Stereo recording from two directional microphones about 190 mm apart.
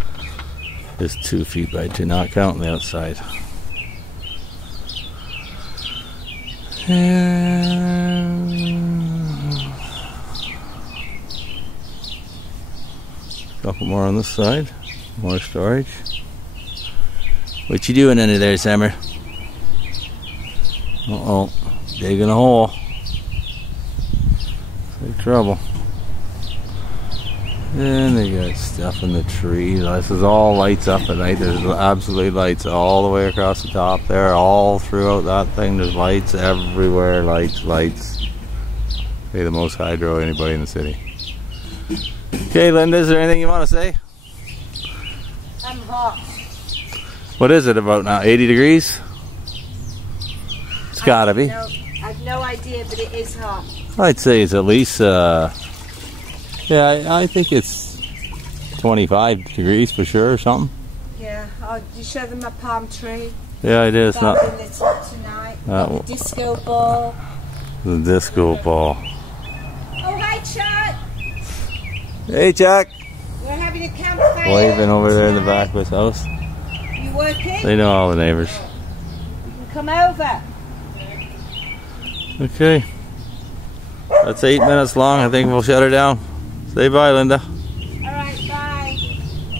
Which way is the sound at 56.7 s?
25° right (ahead or behind).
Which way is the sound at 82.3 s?
5° left (ahead or behind).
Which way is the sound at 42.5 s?
10° left (ahead or behind).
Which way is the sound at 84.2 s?
5° left (ahead or behind).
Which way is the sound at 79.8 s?
10° left (ahead or behind).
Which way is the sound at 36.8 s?
15° right (ahead or behind).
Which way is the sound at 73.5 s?
40° right (ahead or behind).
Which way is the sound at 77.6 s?
5° left (ahead or behind).